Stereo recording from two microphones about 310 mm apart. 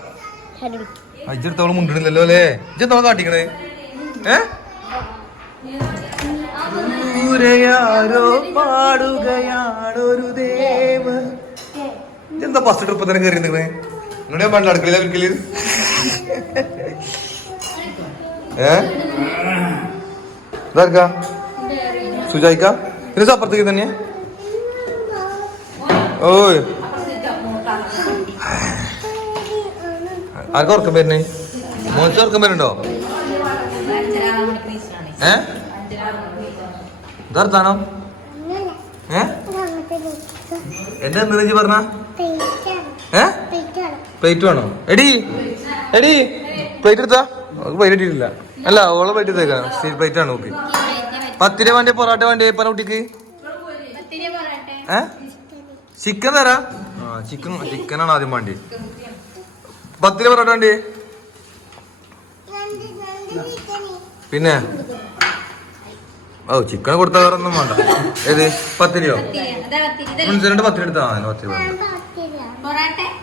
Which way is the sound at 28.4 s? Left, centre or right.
Centre.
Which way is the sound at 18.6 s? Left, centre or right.
Centre.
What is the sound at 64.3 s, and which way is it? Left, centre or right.
Speech, centre.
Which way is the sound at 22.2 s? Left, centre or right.
Centre.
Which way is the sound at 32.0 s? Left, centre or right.
Right.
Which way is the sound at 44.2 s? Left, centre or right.
Centre.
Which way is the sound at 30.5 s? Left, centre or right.
Centre.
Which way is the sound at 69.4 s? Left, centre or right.
Right.